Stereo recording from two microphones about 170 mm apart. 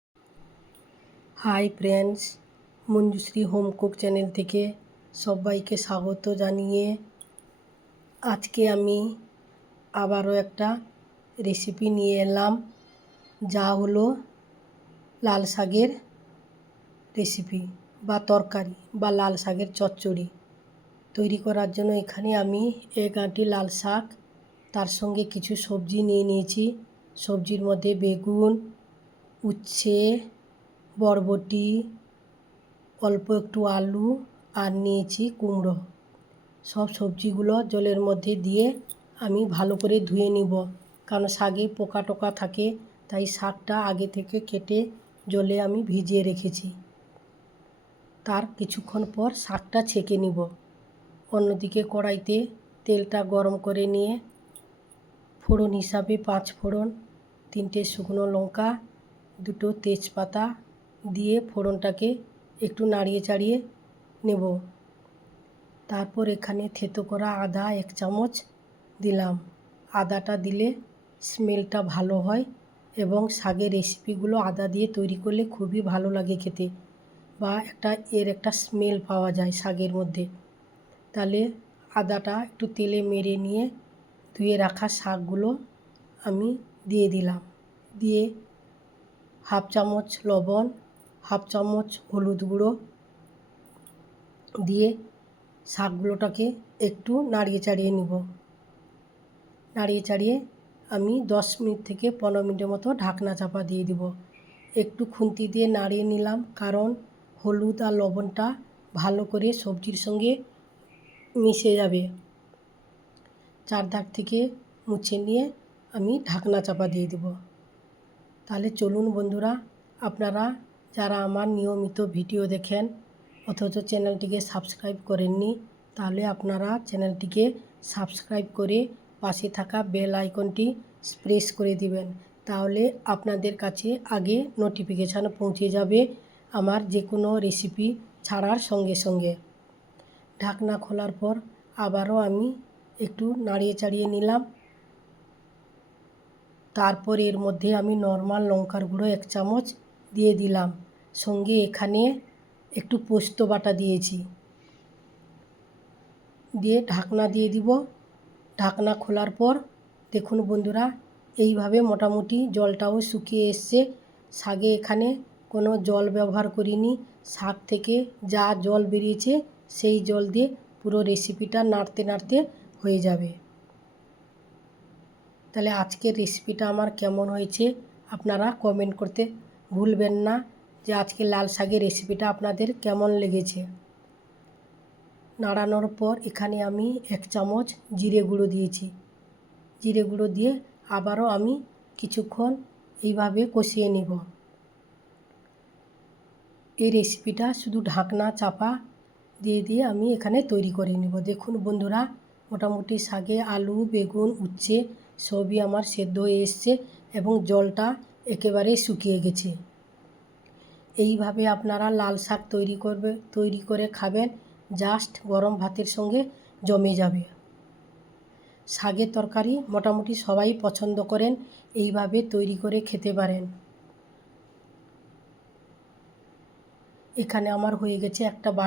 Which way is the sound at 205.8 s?
10° right (ahead or behind).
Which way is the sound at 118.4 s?
15° right (ahead or behind).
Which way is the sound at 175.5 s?
20° right (ahead or behind).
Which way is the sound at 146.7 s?
15° right (ahead or behind).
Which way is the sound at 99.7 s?
15° right (ahead or behind).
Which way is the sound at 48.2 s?
15° right (ahead or behind).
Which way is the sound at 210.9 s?
20° right (ahead or behind).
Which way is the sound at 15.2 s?
15° right (ahead or behind).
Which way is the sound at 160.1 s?
15° right (ahead or behind).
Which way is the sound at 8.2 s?
15° right (ahead or behind).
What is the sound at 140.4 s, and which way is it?
Speech, 15° right (ahead or behind).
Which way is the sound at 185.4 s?
15° right (ahead or behind).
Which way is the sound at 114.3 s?
15° right (ahead or behind).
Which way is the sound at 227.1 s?
15° right (ahead or behind).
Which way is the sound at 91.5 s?
10° right (ahead or behind).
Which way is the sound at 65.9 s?
15° right (ahead or behind).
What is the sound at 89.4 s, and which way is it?
Speech, 15° right (ahead or behind).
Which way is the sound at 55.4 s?
10° right (ahead or behind).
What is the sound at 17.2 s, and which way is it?
A woman's voice, 15° right (ahead or behind).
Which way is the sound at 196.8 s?
15° right (ahead or behind).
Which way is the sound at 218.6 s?
15° right (ahead or behind).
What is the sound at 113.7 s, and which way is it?
Speech, 15° right (ahead or behind).